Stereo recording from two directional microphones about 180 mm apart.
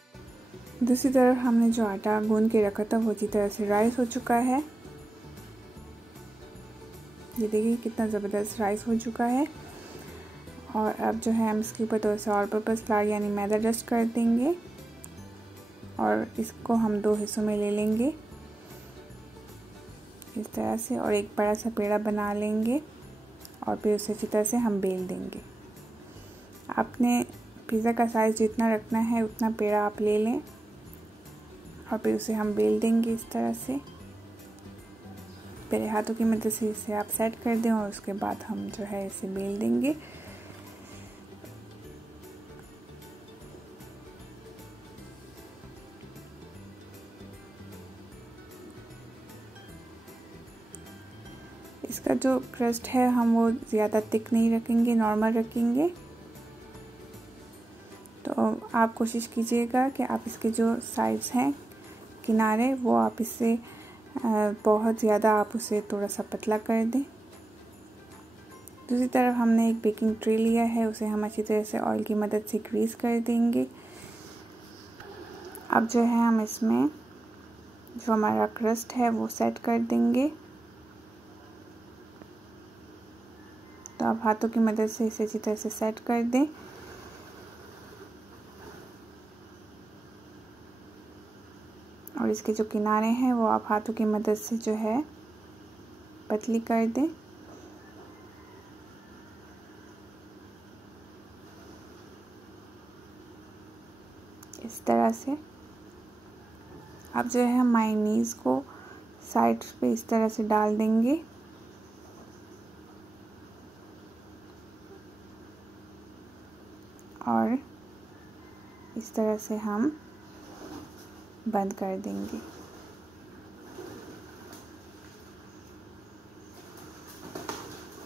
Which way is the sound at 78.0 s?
15° left (ahead or behind).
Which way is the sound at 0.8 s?
10° right (ahead or behind).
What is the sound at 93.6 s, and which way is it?
Speech, 10° left (ahead or behind).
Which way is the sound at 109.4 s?
20° right (ahead or behind).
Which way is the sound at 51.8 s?
10° right (ahead or behind).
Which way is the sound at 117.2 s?
15° left (ahead or behind).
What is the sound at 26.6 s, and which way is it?
A woman's voice, 10° right (ahead or behind).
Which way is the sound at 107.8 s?
20° right (ahead or behind).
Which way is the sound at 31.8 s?
10° right (ahead or behind).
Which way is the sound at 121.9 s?
20° right (ahead or behind).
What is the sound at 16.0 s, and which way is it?
A woman's voice, 10° right (ahead or behind).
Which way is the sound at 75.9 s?
15° left (ahead or behind).